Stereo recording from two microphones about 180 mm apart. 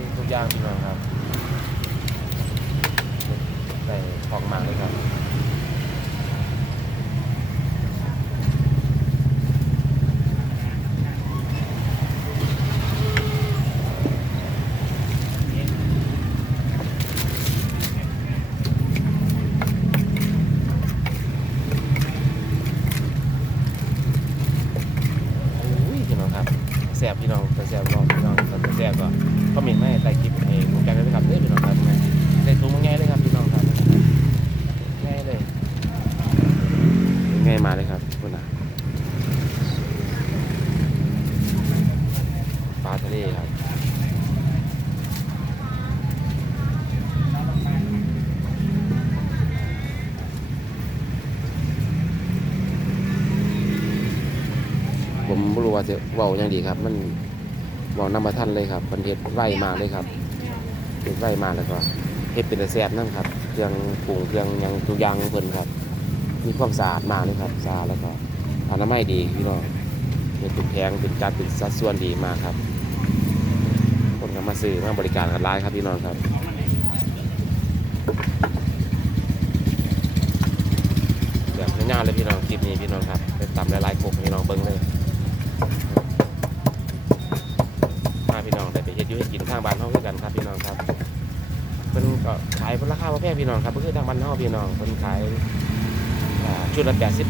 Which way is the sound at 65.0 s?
30° left (ahead or behind).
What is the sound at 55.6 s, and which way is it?
Speech, 20° left (ahead or behind).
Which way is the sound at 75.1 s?
15° left (ahead or behind).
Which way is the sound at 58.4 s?
20° left (ahead or behind).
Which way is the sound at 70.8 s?
15° left (ahead or behind).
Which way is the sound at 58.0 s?
20° left (ahead or behind).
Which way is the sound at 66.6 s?
20° left (ahead or behind).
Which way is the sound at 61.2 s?
20° left (ahead or behind).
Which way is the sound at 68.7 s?
30° left (ahead or behind).